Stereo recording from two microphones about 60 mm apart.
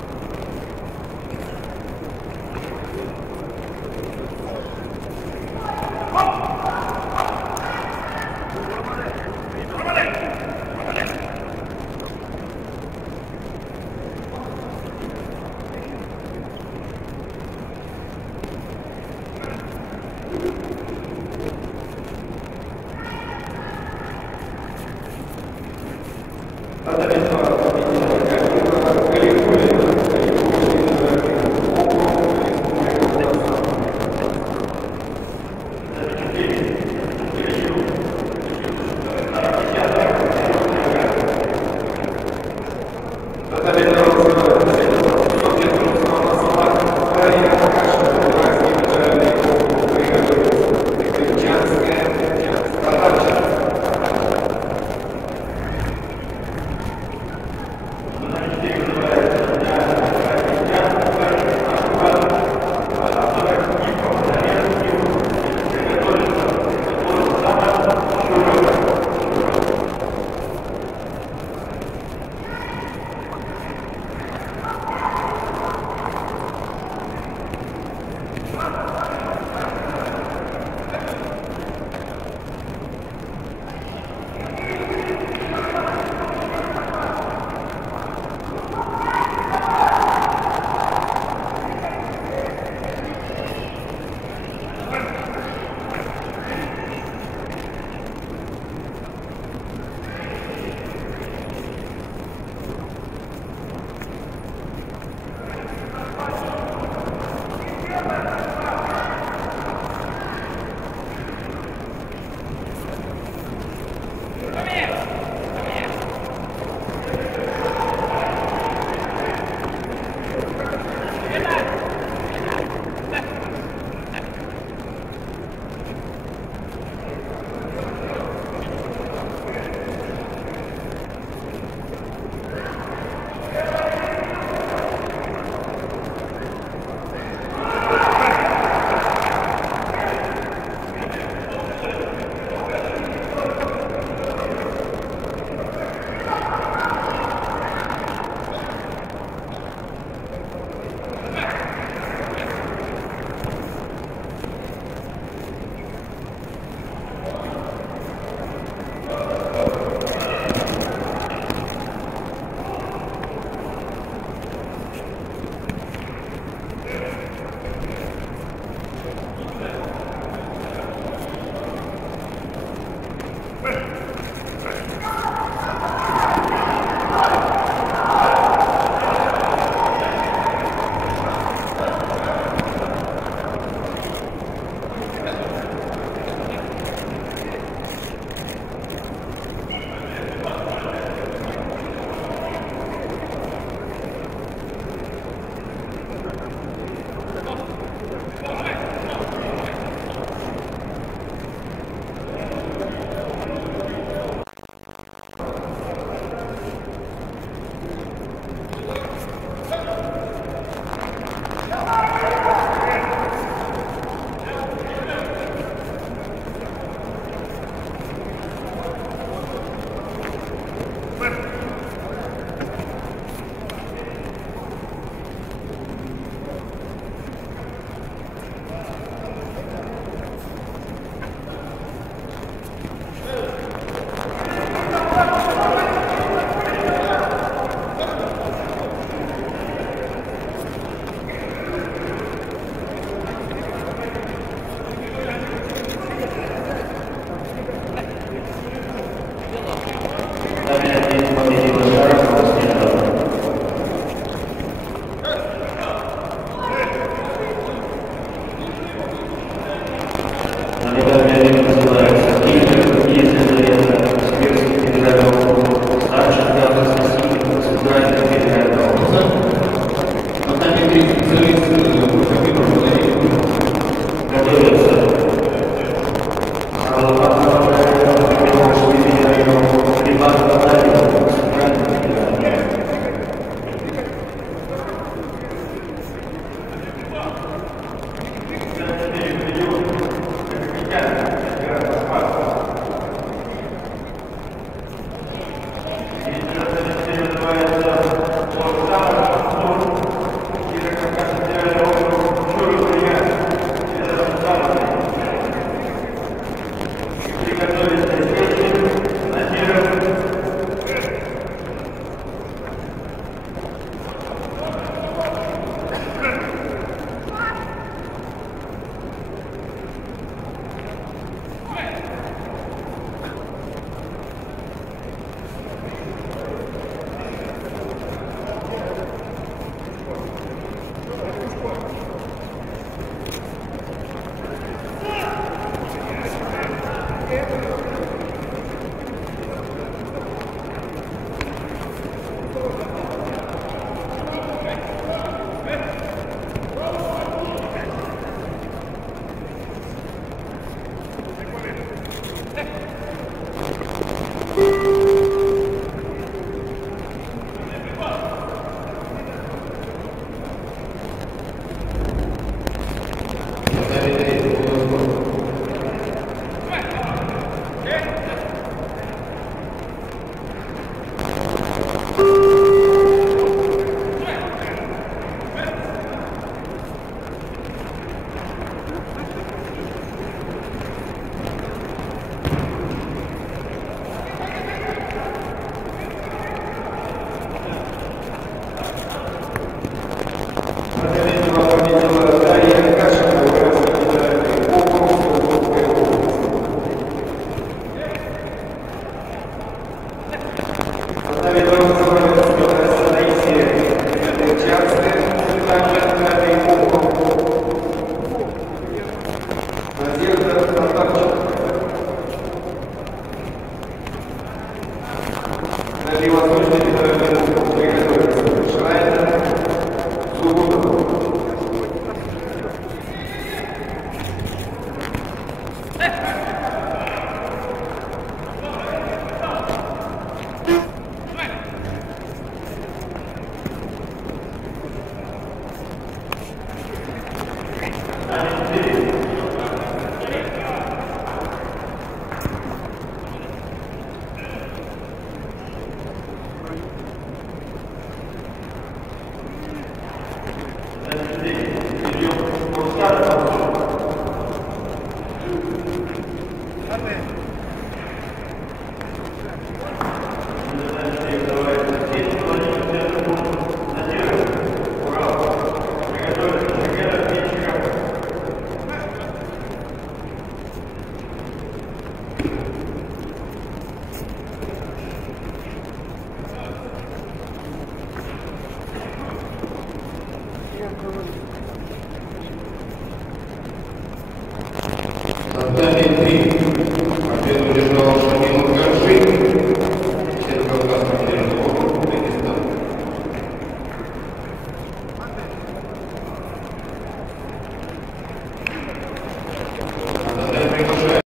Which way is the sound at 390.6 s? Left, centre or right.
Centre.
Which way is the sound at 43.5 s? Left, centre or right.
Centre.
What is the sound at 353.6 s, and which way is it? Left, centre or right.
Music, centre.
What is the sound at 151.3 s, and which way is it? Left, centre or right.
Vehicle, centre.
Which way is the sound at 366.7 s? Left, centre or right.
Centre.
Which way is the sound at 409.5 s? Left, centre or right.
Centre.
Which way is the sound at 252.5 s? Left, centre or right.
Centre.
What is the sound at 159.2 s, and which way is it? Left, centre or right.
Vehicle, centre.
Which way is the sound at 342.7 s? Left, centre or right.
Centre.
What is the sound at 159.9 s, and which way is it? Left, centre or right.
Vehicle, right.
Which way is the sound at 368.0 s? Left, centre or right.
Centre.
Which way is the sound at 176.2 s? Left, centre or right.
Centre.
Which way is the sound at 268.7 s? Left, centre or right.
Centre.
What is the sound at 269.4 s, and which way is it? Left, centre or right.
Vehicle, centre.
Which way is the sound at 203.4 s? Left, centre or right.
Centre.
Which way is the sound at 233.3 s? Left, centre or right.
Centre.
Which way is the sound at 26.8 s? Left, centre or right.
Centre.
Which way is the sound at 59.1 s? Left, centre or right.
Centre.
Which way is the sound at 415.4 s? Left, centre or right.
Centre.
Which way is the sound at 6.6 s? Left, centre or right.
Centre.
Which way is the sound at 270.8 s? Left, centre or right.
Centre.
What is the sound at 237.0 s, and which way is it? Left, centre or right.
Vehicle, centre.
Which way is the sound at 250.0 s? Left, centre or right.
Centre.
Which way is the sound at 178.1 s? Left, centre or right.
Centre.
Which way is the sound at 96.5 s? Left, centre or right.
Centre.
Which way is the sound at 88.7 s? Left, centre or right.
Centre.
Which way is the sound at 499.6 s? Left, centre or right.
Centre.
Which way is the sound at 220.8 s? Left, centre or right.
Centre.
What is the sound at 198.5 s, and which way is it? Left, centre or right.
Vehicle, centre.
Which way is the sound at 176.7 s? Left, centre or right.
Centre.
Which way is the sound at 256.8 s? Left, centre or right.
Centre.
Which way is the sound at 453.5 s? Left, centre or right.
Centre.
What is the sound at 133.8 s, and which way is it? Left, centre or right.
Vehicle, centre.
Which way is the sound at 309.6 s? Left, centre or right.
Centre.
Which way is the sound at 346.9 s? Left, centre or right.
Centre.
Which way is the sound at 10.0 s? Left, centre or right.
Centre.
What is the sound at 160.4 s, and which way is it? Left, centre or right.
Music, right.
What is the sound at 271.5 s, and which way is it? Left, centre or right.
Vehicle, centre.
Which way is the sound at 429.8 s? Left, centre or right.
Centre.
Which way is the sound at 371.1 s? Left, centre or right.
Centre.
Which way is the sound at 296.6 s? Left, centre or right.
Centre.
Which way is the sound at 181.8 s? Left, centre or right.
Centre.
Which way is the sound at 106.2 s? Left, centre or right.
Centre.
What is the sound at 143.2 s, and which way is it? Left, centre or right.
Vehicle, centre.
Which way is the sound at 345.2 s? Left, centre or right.
Centre.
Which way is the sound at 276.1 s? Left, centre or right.
Centre.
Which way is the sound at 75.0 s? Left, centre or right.
Centre.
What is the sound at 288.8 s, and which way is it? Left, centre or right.
Vehicle, centre.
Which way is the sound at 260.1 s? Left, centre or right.
Centre.